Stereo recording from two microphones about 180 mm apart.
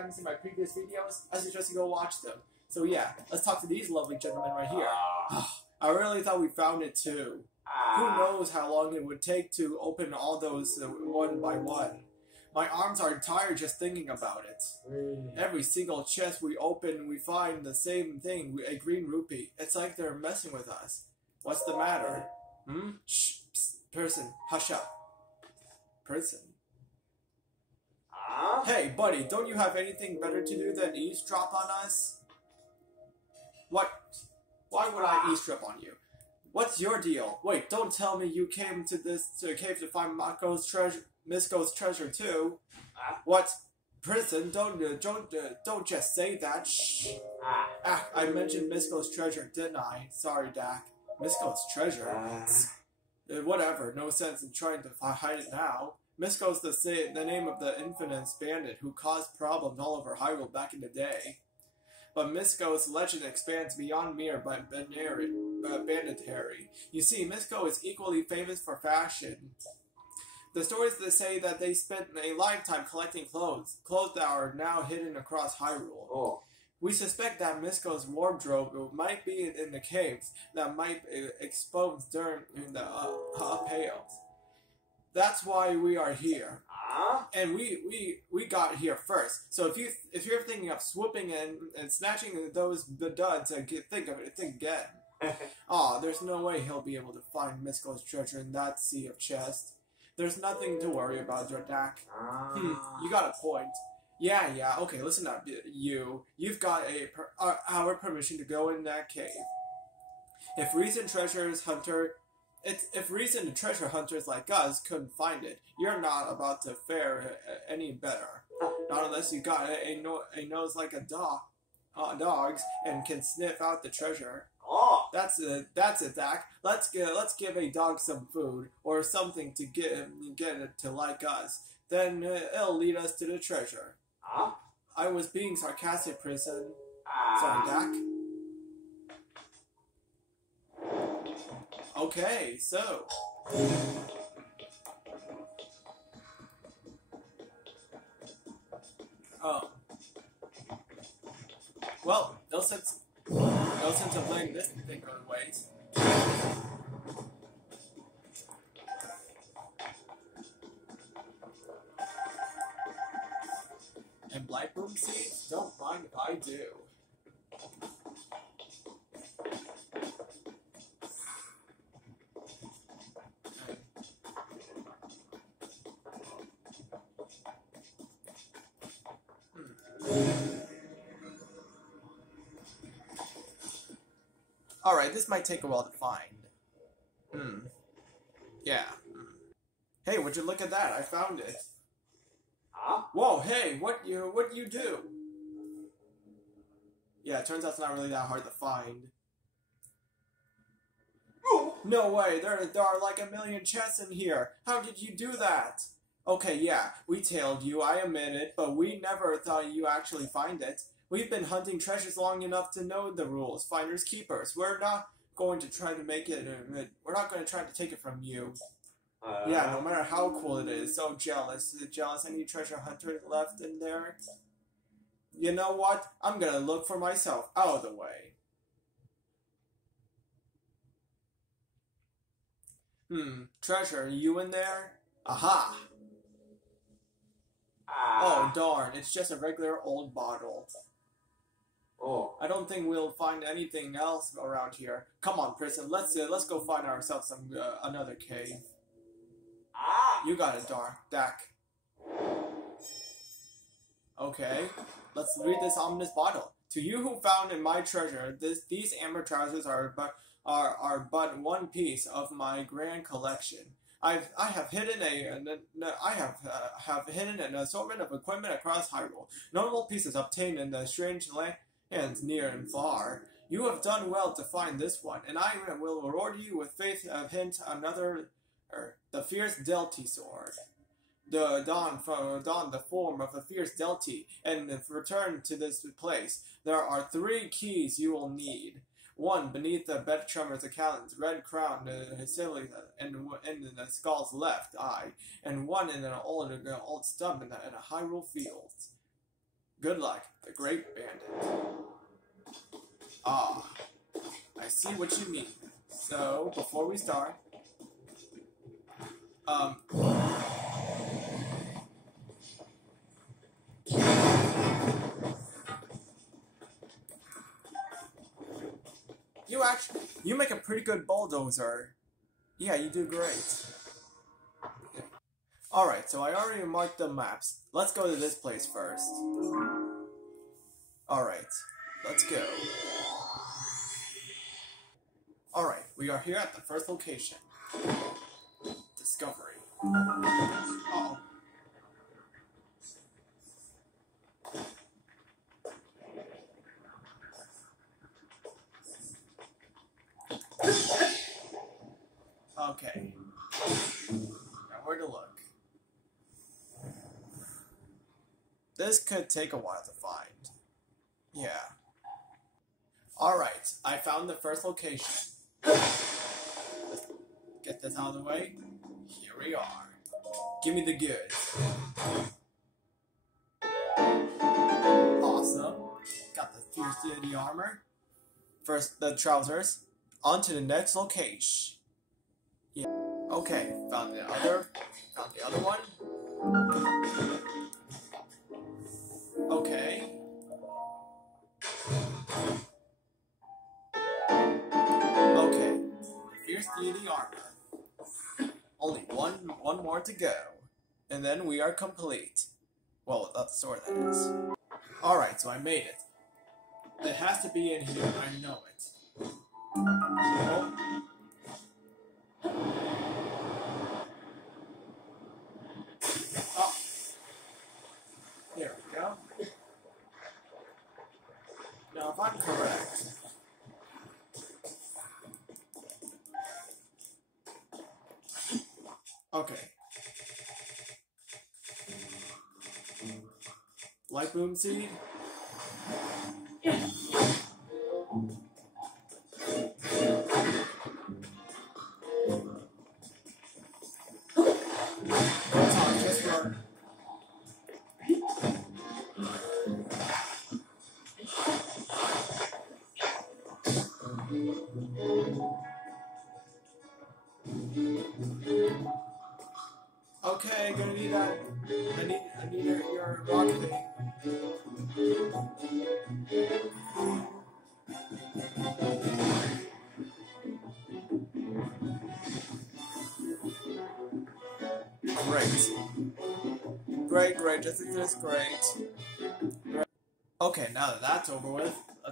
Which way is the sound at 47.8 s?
25° right (ahead or behind).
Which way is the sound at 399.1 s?
20° right (ahead or behind).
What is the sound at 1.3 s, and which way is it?
Speech, 25° right (ahead or behind).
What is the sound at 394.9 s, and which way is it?
Music, 20° right (ahead or behind).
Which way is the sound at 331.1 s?
20° right (ahead or behind).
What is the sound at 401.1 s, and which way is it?
Speech, 25° right (ahead or behind).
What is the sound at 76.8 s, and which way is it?
Speech, 25° right (ahead or behind).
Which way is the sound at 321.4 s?
20° right (ahead or behind).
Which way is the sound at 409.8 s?
10° right (ahead or behind).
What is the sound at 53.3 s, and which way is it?
Speech, 25° right (ahead or behind).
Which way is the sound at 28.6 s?
25° right (ahead or behind).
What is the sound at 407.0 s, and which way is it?
Speech, 25° right (ahead or behind).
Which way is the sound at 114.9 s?
25° right (ahead or behind).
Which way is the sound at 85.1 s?
25° right (ahead or behind).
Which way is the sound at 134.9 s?
30° right (ahead or behind).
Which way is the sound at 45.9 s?
25° right (ahead or behind).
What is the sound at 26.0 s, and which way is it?
Speech, 25° right (ahead or behind).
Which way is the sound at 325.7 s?
20° right (ahead or behind).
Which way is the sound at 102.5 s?
25° right (ahead or behind).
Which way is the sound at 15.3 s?
30° right (ahead or behind).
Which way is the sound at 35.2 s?
25° right (ahead or behind).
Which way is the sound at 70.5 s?
25° right (ahead or behind).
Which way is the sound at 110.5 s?
30° right (ahead or behind).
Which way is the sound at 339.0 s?
25° right (ahead or behind).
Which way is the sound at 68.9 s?
25° right (ahead or behind).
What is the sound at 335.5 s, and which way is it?
Speech, 15° right (ahead or behind).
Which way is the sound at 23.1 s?
30° right (ahead or behind).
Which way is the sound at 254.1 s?
25° right (ahead or behind).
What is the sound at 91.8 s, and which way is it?
Speech, 25° right (ahead or behind).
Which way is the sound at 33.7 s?
25° right (ahead or behind).